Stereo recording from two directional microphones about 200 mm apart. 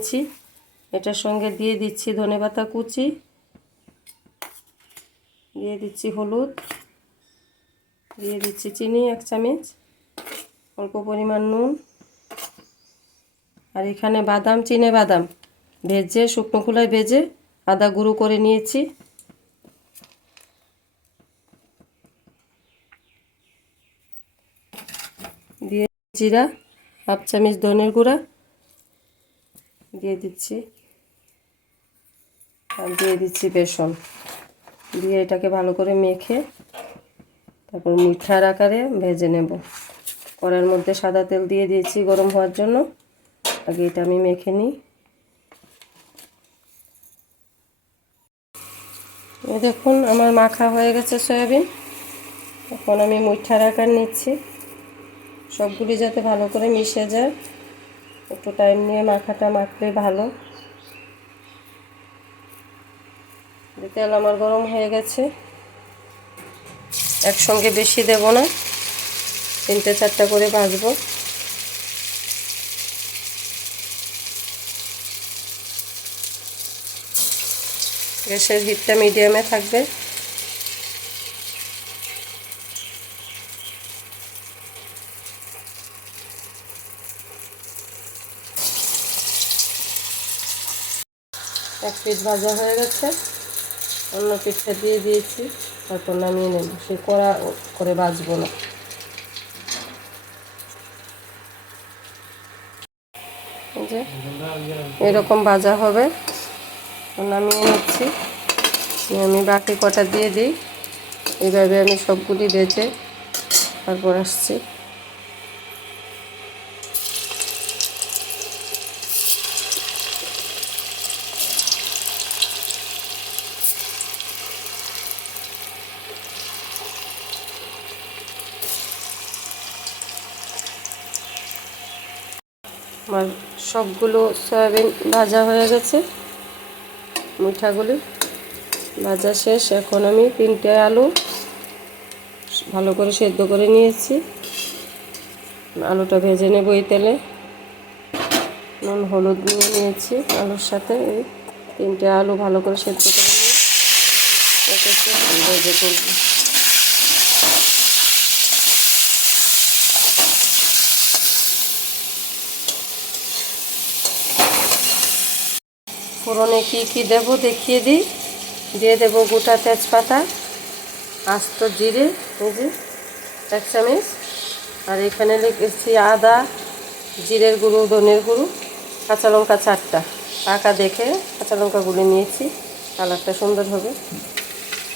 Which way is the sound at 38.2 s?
50° left (ahead or behind).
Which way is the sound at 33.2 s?
50° left (ahead or behind).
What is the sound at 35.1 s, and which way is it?
Speech, 50° left (ahead or behind).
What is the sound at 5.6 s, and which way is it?
Speech, 35° left (ahead or behind).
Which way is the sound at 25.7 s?
45° left (ahead or behind).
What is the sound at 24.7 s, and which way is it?
Cutlery, 20° left (ahead or behind).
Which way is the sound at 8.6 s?
35° left (ahead or behind).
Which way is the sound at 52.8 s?
35° left (ahead or behind).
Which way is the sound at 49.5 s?
35° left (ahead or behind).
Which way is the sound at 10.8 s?
40° left (ahead or behind).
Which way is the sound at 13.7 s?
45° left (ahead or behind).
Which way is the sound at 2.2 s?
35° left (ahead or behind).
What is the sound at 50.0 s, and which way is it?
Speech, 50° left (ahead or behind).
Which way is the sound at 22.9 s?
45° right (ahead or behind).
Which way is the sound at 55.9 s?
40° left (ahead or behind).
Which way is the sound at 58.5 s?
40° left (ahead or behind).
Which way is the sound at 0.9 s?
35° left (ahead or behind).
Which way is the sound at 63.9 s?
40° left (ahead or behind).